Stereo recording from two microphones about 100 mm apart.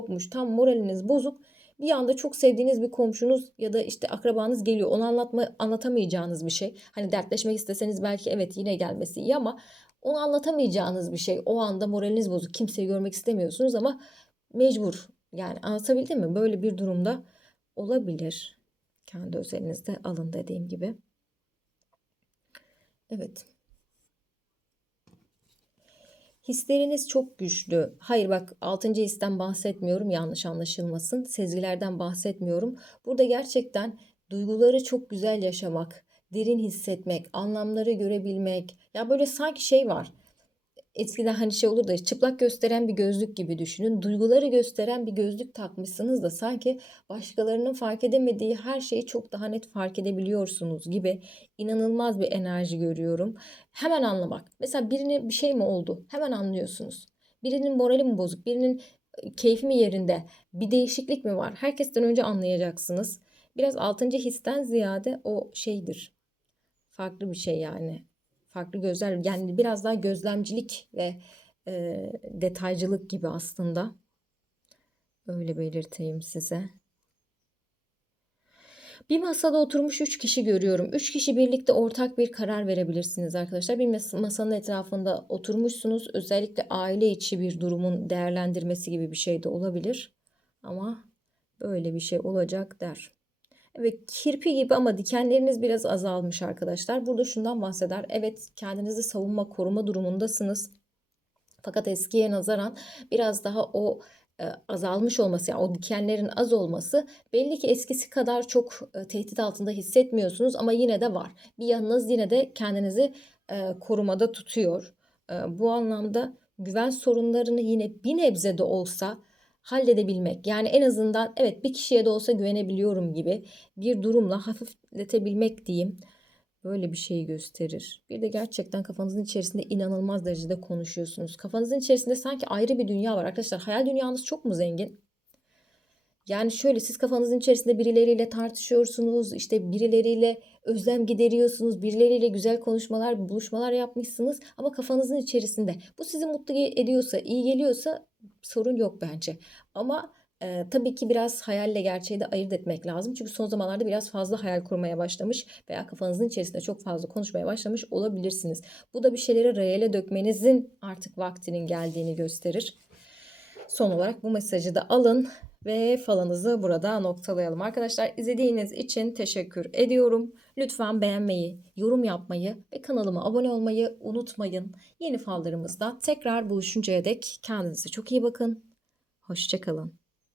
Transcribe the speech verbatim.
yokmuş, tam moraliniz bozuk. Bir anda çok sevdiğiniz bir komşunuz ya da işte akrabanız geliyor. Onu anlatma, anlatamayacağınız bir şey. Hani dertleşmek isteseniz belki evet yine gelmesi iyi ama onu anlatamayacağınız bir şey. O anda moraliniz bozuk. Kimseyi görmek istemiyorsunuz ama mecbur. Yani anlatabildim mi? Böyle bir durumda olabilir. Kendi özelinizde alın dediğim gibi. Evet. Hisleriniz çok güçlü. Hayır bak altıncı histen bahsetmiyorum, yanlış anlaşılmasın. Sezgilerden bahsetmiyorum. Burada gerçekten duyguları çok güzel yaşamak, derin hissetmek, anlamları görebilmek. Ya böyle sanki şey var. Eskiden hani şey olur da çıplak gösteren bir gözlük gibi düşünün. Duyguları gösteren bir gözlük takmışsınız da sanki başkalarının fark edemediği her şeyi çok daha net fark edebiliyorsunuz gibi inanılmaz bir enerji görüyorum. Hemen anlamak. Mesela birine bir şey mi oldu? Hemen anlıyorsunuz. Birinin morali mi bozuk? Birinin keyfi mi yerinde? Bir değişiklik mi var? Herkesten önce anlayacaksınız. Biraz altıncı histen ziyade o şeydir. Farklı bir şey yani. Farklı gözler, yani biraz daha gözlemcilik ve e, detaycılık gibi aslında. Öyle belirteyim size. Bir masada oturmuş üç kişi görüyorum. Üç kişi birlikte ortak bir karar verebilirsiniz arkadaşlar. Bir masanın etrafında oturmuşsunuz. Özellikle aile içi bir durumun değerlendirmesi gibi bir şey de olabilir. Ama böyle bir şey olacak der. Evet, kirpi gibi ama dikenleriniz biraz azalmış arkadaşlar. Burada şundan bahseder. Evet, kendinizi savunma, koruma durumundasınız. Fakat eskiye nazaran biraz daha o e, azalmış olması, yani o dikenlerin az olması belli ki eskisi kadar çok e, tehdit altında hissetmiyorsunuz ama yine de var. Bir yanınız yine de kendinizi e, korumada tutuyor. E, bu anlamda güven sorunlarını yine bir nebze de olsa halledebilmek, yani en azından evet bir kişiye de olsa güvenebiliyorum gibi bir durumla hafifletebilmek diyeyim, böyle bir şeyi gösterir. Bir de gerçekten kafanızın içerisinde inanılmaz derecede konuşuyorsunuz. Kafanızın içerisinde sanki ayrı bir dünya var arkadaşlar. Hayal dünyanız çok mu zengin? Yani şöyle, siz kafanızın içerisinde birileriyle tartışıyorsunuz, işte birileriyle özlem gideriyorsunuz, birileriyle güzel konuşmalar, buluşmalar yapmışsınız ama kafanızın içerisinde bu sizi mutlu ediyorsa, iyi geliyorsa sorun yok bence. Ama e, tabii ki biraz hayalle gerçeği de ayırt etmek lazım. Çünkü son zamanlarda biraz fazla hayal kurmaya başlamış veya kafanızın içerisinde çok fazla konuşmaya başlamış olabilirsiniz. Bu da bir şeyleri reale dökmenizin artık vaktinin geldiğini gösterir. Son olarak bu mesajı da alın ve falınızı burada noktalayalım. Arkadaşlar, izlediğiniz için teşekkür ediyorum. Lütfen beğenmeyi, yorum yapmayı ve kanalıma abone olmayı unutmayın. Yeni fallarımızda tekrar buluşuncaya dek kendinize çok iyi bakın. Hoşça kalın.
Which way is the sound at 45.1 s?
45° right (ahead or behind).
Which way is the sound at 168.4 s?
15° right (ahead or behind).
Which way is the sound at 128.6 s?
35° right (ahead or behind).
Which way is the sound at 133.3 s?
15° right (ahead or behind).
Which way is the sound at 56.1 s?
5° left (ahead or behind).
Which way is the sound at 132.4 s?
5° left (ahead or behind).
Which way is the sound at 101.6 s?
15° right (ahead or behind).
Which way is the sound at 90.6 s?
15° right (ahead or behind).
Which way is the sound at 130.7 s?
5° right (ahead or behind).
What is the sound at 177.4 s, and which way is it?
A woman's voice, 20° right (ahead or behind).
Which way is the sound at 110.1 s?
10° left (ahead or behind).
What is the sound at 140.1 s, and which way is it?
Speech, 45° right (ahead or behind).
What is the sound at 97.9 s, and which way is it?
Speech, 10° right (ahead or behind).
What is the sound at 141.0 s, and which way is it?
A woman's voice, 5° right (ahead or behind).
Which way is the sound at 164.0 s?
45° right (ahead or behind).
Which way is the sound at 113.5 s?
25° right (ahead or behind).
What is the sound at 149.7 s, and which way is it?
A woman's voice, 25° right (ahead or behind).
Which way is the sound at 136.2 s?
5° right (ahead or behind).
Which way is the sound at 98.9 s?
30° right (ahead or behind).